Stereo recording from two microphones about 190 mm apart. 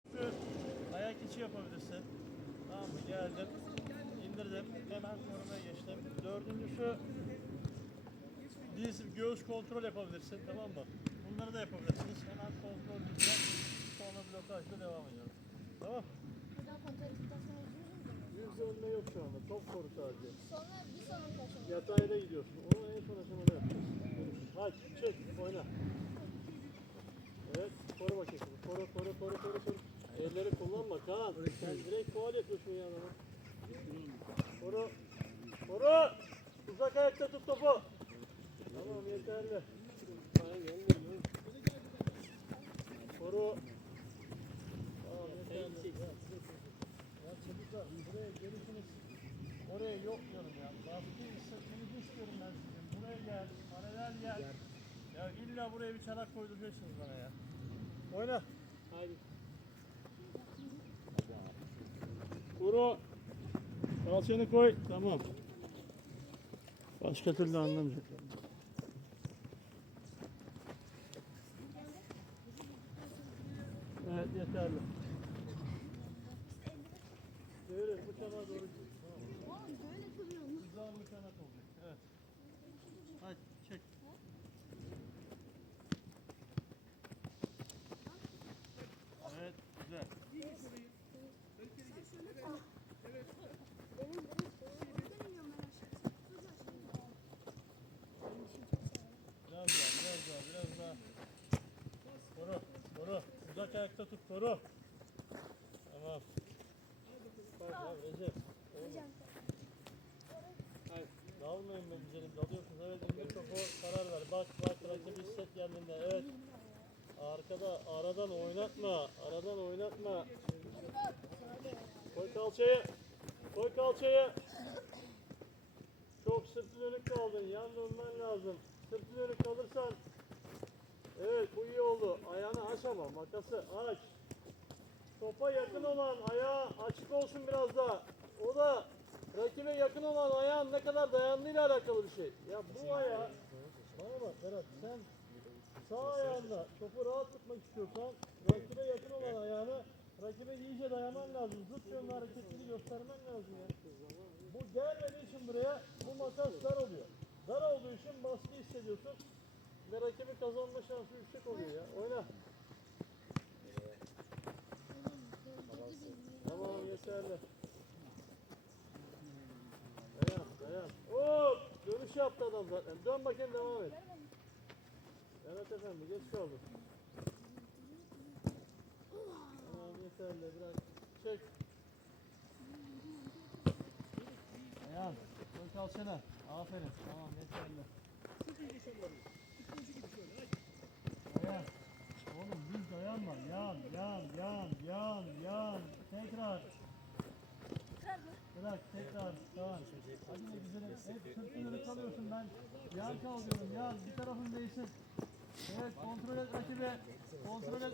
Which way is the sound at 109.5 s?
60° left (ahead or behind).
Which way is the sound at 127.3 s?
25° left (ahead or behind).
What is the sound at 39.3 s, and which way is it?
Speech, 20° left (ahead or behind).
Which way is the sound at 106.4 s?
60° left (ahead or behind).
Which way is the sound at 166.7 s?
20° left (ahead or behind).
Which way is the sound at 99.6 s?
55° left (ahead or behind).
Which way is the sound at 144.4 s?
35° left (ahead or behind).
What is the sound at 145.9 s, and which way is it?
Speech, 20° left (ahead or behind).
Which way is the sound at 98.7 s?
50° left (ahead or behind).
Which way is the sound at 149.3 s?
25° left (ahead or behind).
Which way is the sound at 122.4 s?
30° left (ahead or behind).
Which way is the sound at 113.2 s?
55° left (ahead or behind).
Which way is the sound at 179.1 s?
20° left (ahead or behind).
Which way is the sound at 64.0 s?
40° left (ahead or behind).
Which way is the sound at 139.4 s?
20° left (ahead or behind).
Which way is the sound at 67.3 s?
15° left (ahead or behind).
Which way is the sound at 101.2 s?
Centre (ahead or behind).